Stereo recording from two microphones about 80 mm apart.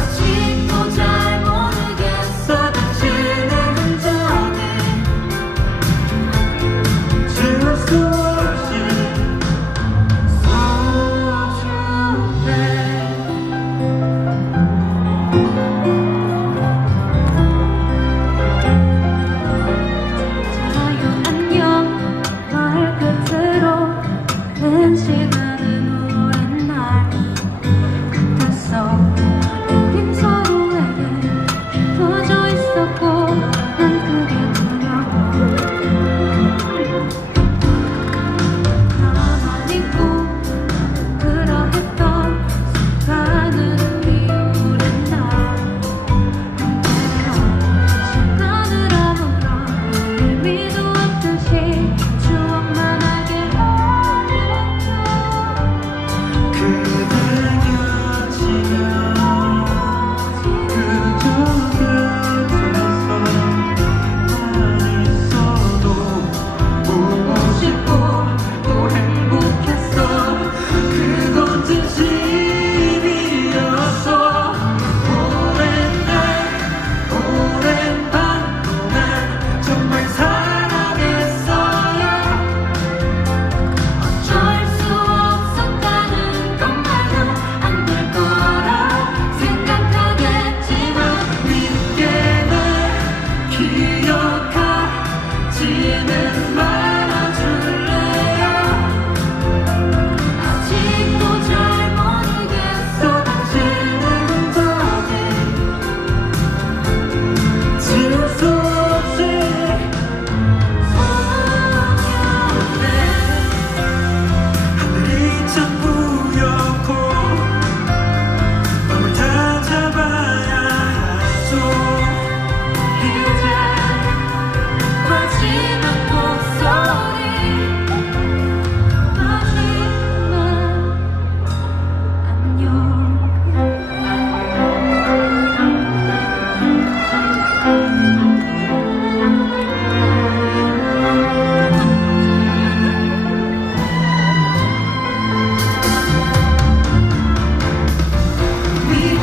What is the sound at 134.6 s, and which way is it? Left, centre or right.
Music, left.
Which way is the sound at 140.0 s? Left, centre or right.
Left.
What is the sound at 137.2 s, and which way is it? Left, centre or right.
Music, left.